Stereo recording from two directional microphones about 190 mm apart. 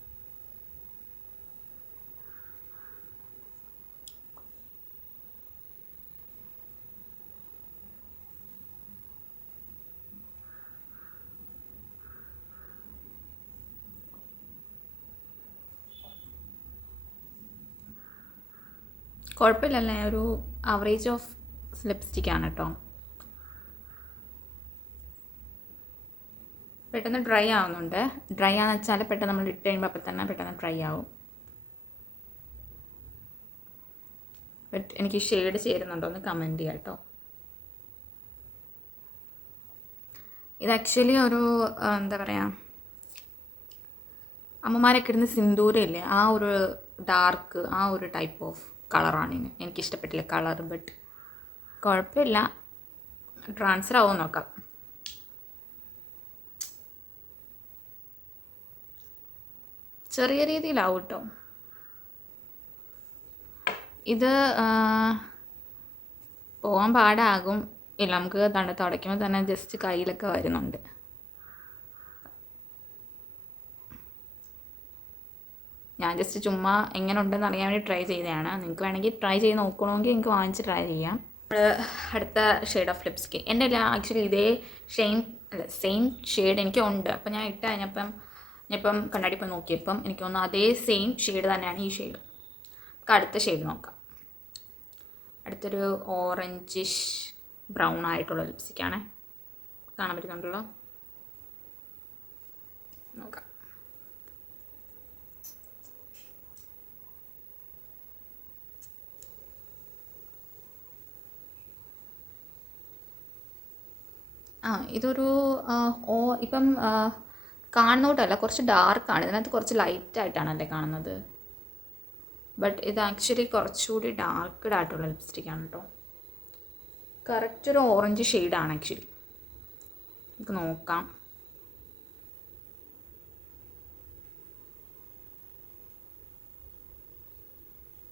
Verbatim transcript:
കുഴപ്പമില്ലല്ലേ, ഒരു average of ലിപ്സ്റ്റിക്കാണ് കേട്ടോ. പെട്ടെന്ന് ഡ്രൈ ആവുന്നുണ്ട്. ഡ്രൈ ആണെന്ന് വെച്ചാൽ പെട്ടെന്ന് നമ്മൾ ഇട്ട് കഴിയുമ്പോൾ അപ്പം തന്നെ പെട്ടെന്ന് ഡ്രൈ ആവും. ബട്ട് എനിക്ക് ഷെയ്ഡ് ചേരുന്നുണ്ടോ എന്ന് കമൻറ്റ് ചെയ്യാം കേട്ടോ. ഇത് ആക്ച്വലി ഒരു എന്താ പറയുക, അമ്മമാരൊക്കെ ഇടുന്ന സിന്ദൂരമില്ലേ, ആ ഒരു ഡാർക്ക് ആ ഒരു ടൈപ്പ് ഓഫ് കളറാണ് ഇതിന്. എനിക്കിഷ്ടപ്പെട്ടില്ല കളർ, ബട്ട് കുഴപ്പമില്ല, ട്രാൻസ്ഫർ ആവും നോക്കാം. ചെറിയ രീതിയിലാവും കേട്ടോ. ഇത് പോകാൻ പാടാകും. ഇല്ല, നമുക്ക് തണ്ട് തുടയ്ക്കുമ്പോൾ തന്നെ ജസ്റ്റ് കയ്യിലൊക്കെ വരുന്നുണ്ട്. ഞാൻ ജസ്റ്റ് ചുമ്മാ എങ്ങനെ ഉണ്ടെന്ന് അറിയാൻ വേണ്ടി ട്രൈ ചെയ്തതാണ്. നിങ്ങൾക്ക് വേണമെങ്കിൽ ട്രൈ ചെയ്ത് നോക്കണമെങ്കിൽ നിങ്ങൾക്ക് വാങ്ങിച്ച് ട്രൈ ചെയ്യാം. അടുത്ത ഷെയ്ഡ് ഓഫ് ലിപ്സ്റ്റിക് എൻ്റെ അല്ല, ആക്ച്വലി ഇതേ സെയിം അല്ല സെയിം ഷെയ്ഡ് എനിക്ക് ഉണ്ട്. അപ്പം ഞാൻ ഇട്ട് കഴിഞ്ഞപ്പം ഞാനിപ്പം കണ്ണാടി പോയി നോക്കിയപ്പം എനിക്ക് തോന്നുന്നു അതേ സെയിം ഷെയ്ഡ് തന്നെയാണ് ഈ ഷെയ്ഡ്. നമുക്ക് അടുത്ത ഷെയ്ഡ് നോക്കാം. അടുത്തൊരു ഓറഞ്ചിഷ് ബ്രൗൺ ആയിട്ടുള്ള ലിപ്സ്റ്റിക്കാണ്. കാണാൻ പറ്റുന്നുണ്ടല്ലോ, നോക്കാം. ആ ഇതൊരു ഓ ഇപ്പം കാണുന്നോട്ടല്ല, കുറച്ച് ഡാർക്കാണ്. ഇതിനകത്ത് കുറച്ച് ലൈറ്റായിട്ടാണല്ലേ കാണുന്നത്. ബട്ട് ഇത് ആക്ച്വലി കുറച്ചുകൂടി ഡാർക്ക്ഡ് ആയിട്ടുള്ള ലിപ്സ്റ്റിക്കാണ് കേട്ടോ. കറക്റ്റ് ഒരു ഓറഞ്ച് ഷെയ്ഡാണ് ആക്ച്വലി. നമുക്ക് നോക്കാം.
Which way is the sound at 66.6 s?
5° left (ahead or behind).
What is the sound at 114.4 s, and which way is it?
A woman's voice, 5° right (ahead or behind).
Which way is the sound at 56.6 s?
5° left (ahead or behind).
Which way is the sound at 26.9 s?
5° left (ahead or behind).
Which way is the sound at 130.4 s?
5° left (ahead or behind).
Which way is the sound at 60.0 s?
Centre (ahead or behind).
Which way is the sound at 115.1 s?
Centre (ahead or behind).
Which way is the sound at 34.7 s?
10° left (ahead or behind).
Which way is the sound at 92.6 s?
5° left (ahead or behind).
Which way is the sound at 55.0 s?
5° left (ahead or behind).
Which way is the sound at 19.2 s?
5° left (ahead or behind).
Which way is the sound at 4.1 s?
10° left (ahead or behind).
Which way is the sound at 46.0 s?
10° left (ahead or behind).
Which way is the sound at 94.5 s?
55° left (ahead or behind).